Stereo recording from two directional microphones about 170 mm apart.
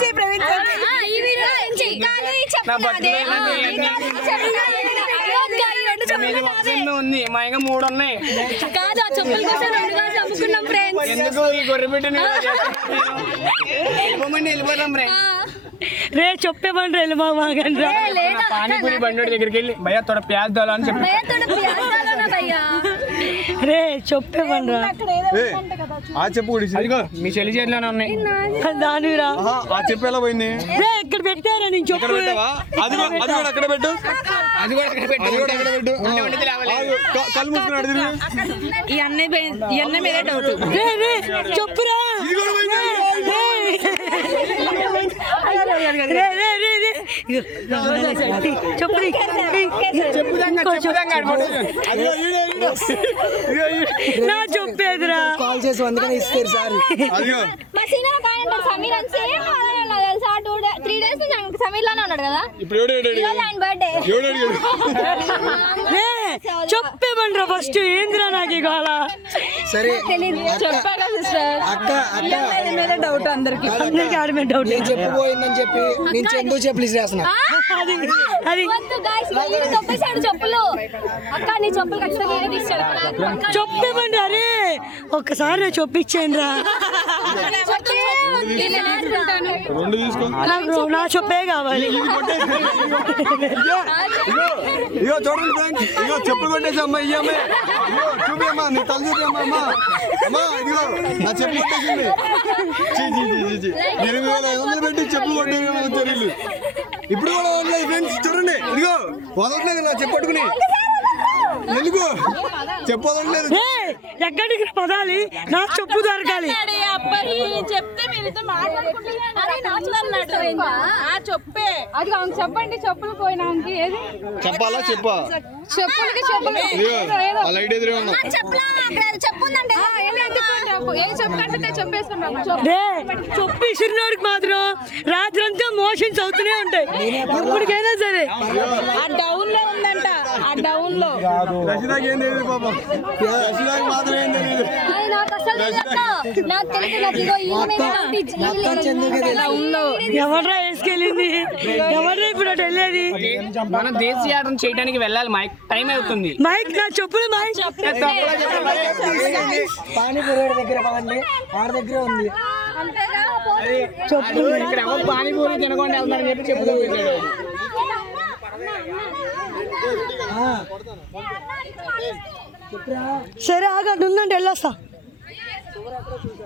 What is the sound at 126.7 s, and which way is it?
Speech, 70° right (ahead or behind).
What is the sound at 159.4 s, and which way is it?
Speech, 80° right.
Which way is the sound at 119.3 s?
40° right (ahead or behind).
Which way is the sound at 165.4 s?
30° left (ahead or behind).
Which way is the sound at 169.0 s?
25° right (ahead or behind).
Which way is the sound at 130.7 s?
25° left (ahead or behind).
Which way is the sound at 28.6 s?
Centre (ahead or behind).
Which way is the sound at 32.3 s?
45° right (ahead or behind).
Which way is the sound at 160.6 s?
30° left (ahead or behind).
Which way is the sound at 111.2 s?
30° right (ahead or behind).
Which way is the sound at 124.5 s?
50° right (ahead or behind).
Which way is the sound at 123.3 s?
10° left (ahead or behind).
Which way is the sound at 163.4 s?
85° right.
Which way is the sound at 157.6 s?
40° right (ahead or behind).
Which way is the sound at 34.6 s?
70° right (ahead or behind).